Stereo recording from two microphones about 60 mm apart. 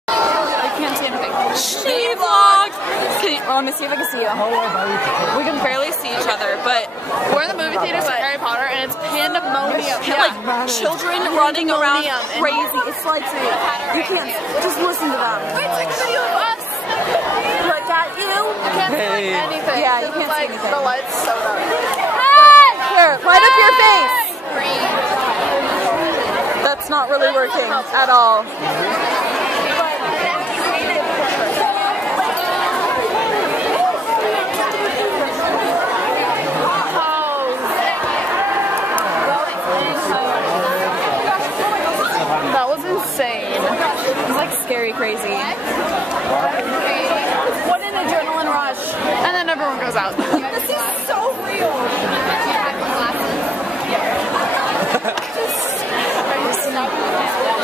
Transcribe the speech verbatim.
I can't see anything. She vlogs! Can you, well, let me see if I can see you. We can barely see each other, but we're in the movie theaters for Harry Potter and it's pandemonium. Yeah. Like children running around crazy. It's like, you can't, just listen to them. Wait, take a video of us! Like that, you? I can't see like anything. Yeah, you can't see anything. The light's so dark. Hey! Here, light up your face! Green. That's not really working at all. That was insane. It was like scary crazy. What an adrenaline rush. And then everyone goes out. This is so real. Just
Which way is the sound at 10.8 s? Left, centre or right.
Centre.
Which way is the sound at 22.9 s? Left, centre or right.
Right.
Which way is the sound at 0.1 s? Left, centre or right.
Right.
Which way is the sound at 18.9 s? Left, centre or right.
Right.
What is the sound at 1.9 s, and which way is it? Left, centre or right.
Speech, centre.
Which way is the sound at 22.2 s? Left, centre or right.
Left.